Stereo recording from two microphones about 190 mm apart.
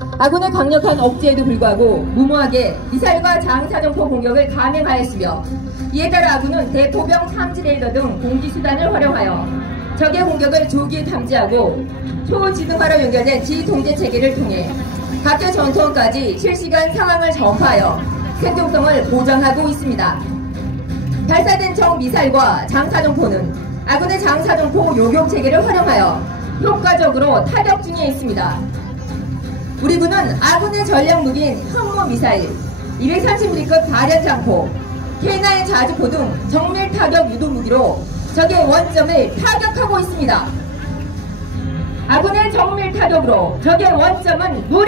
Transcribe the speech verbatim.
아군의 강력한 억제에도 불구하고 무모하게 미사일과 장사정포 공격을 감행하였으며 이에 따라 아군은 대포병 탐지 레이더 등 공기수단을 활용하여 적의 공격을 조기 탐지하고 초지등화로 연결된 지통제체계를 통해 각계 전투원까지 실시간 상황을 전파하여 생존성을 보장하고 있습니다. 발사된 적 미사일과 장사정포는 아군의 장사정포 요격체계를 활용하여 효과적으로 타격 중에 있습니다. 우리 군은 아군의 전략 무기인 현무미사일, 이백삼십 밀리미터 발연장포, 케이 나인 자주포 등 정밀 타격 유도 무기로 적의 원점을 타격하고 있습니다. 아군의 정밀 타격으로 적의 원점은 무력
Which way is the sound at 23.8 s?
60° right (ahead or behind).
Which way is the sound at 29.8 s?
60° right (ahead or behind).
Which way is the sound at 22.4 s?
60° right (ahead or behind).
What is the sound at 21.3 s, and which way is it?
A woman's voice, 60° right (ahead or behind).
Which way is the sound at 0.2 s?
20° right (ahead or behind).